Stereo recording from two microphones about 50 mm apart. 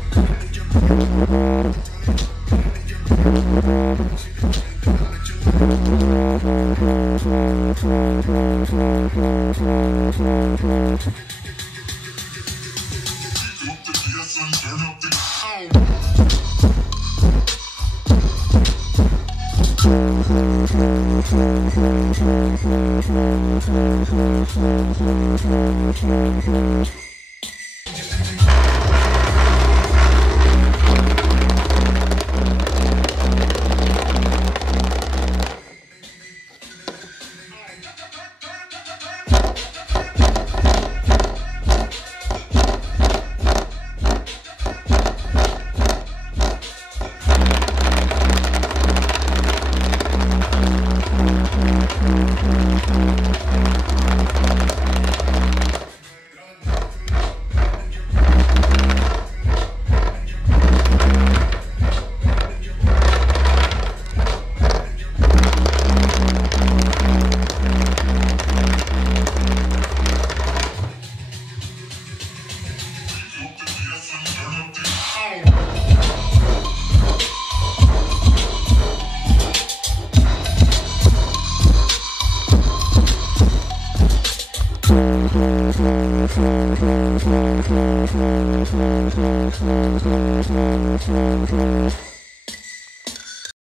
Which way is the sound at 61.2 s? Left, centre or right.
Right.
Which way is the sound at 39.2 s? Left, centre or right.
Centre.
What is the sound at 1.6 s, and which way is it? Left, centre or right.
Music, left.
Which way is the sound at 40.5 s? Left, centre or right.
Centre.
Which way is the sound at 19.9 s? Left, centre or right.
Left.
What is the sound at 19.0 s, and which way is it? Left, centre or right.
Music, left.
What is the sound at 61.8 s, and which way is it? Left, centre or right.
Music, centre.